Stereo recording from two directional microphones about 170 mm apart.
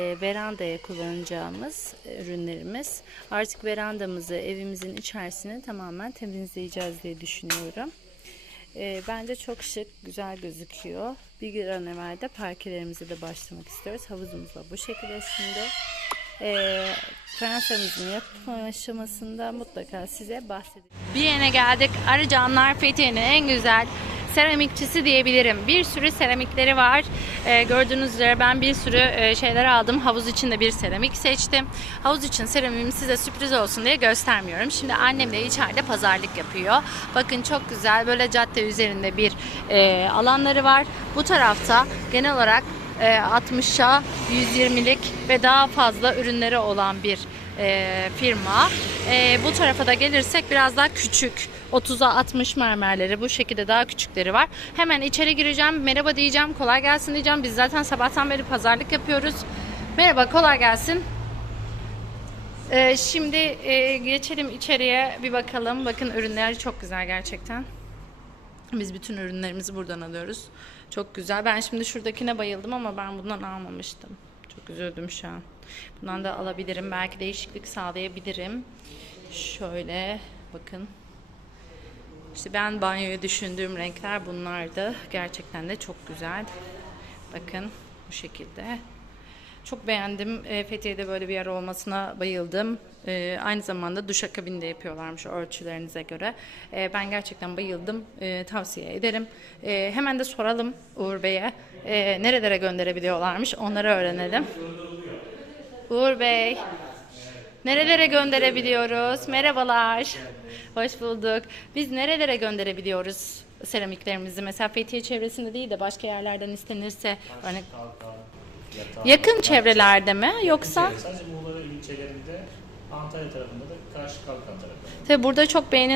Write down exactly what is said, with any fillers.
verandaya kullanacağımız ürünlerimiz. Artık verandamızı, evimizin içerisini tamamen temizleyeceğiz diye düşünüyorum. E, bence çok şık, güzel gözüküyor. Bir an evvel de parkelerimize de başlamak istiyoruz. Havuzumuz da bu şekilde şimdi. E, Fransa'mızın yapım aşamasında mutlaka size bahsedeceğim. Biyen'e geldik. Arıcanlar Fethiye'nin en güzel seramikçisi diyebilirim. Bir sürü seramikleri var. Ee, gördüğünüz üzere ben bir sürü e, şeyler aldım. Havuz için de bir seramik seçtim. Havuz için seramiğimi size sürpriz olsun diye göstermiyorum. Şimdi annem de içeride pazarlık yapıyor. Bakın çok güzel böyle cadde üzerinde bir e, alanları var. Bu tarafta genel olarak e, altmışa yüz yirmilik ve daha fazla ürünleri olan bir e, firma. E, bu tarafa da gelirsek biraz daha küçük. otuza altmış mermerleri, bu şekilde daha küçükleri var. Hemen içeri gireceğim. Merhaba diyeceğim. Kolay gelsin diyeceğim. Biz zaten sabahtan beri pazarlık yapıyoruz. Merhaba, kolay gelsin. Ee, şimdi e, geçelim içeriye bir bakalım. Bakın ürünler çok güzel gerçekten. Biz bütün ürünlerimizi buradan alıyoruz. Çok güzel. Ben şimdi şuradakine bayıldım ama ben bundan almamıştım. Çok üzüldüm şu an. Bundan da alabilirim. Belki değişiklik sağlayabilirim. Şöyle bakın. İşte ben banyoyu düşündüğüm renkler bunlardı. Gerçekten de çok güzel. Bakın bu şekilde. Çok beğendim. E, Fethiye'de böyle bir yer olmasına bayıldım. E, aynı zamanda duşakabini de yapıyorlarmış ölçülerinize göre. E, ben gerçekten bayıldım. E, tavsiye ederim. E, hemen de soralım Uğur Bey'e. E, nerelere gönderebiliyorlarmış onları öğrenelim. Uğur Bey. Nerelere gönderebiliyoruz? Merhabalar. Hoş bulduk. Biz nerelere gönderebiliyoruz seramiklerimizi? Mesela Fethiye çevresinde değil de başka yerlerden istenirse. Hani yakın çevrelerde mi? Yoksa? Sadece Muğla ilçelerinde, Antalya tarafında da karşı Kalkan tarafında. Tabii burada çok beğenilen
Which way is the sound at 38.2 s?
Centre (ahead or behind).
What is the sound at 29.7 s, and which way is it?
A woman's voice, 5° left (ahead or behind).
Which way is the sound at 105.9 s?
5° left (ahead or behind).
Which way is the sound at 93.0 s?
5° left (ahead or behind).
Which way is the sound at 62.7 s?
20° left (ahead or behind).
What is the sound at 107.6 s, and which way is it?
A woman's voice, centre (ahead or behind).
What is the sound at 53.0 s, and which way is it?
A woman's voice, 10° left (ahead or behind).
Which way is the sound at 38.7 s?
15° left (ahead or behind).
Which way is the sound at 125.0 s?
20° left (ahead or behind).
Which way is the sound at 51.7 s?
35° left (ahead or behind).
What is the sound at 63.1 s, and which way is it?
A woman's voice, 15° left (ahead or behind).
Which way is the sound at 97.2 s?
25° left (ahead or behind).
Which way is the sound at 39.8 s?
35° left (ahead or behind).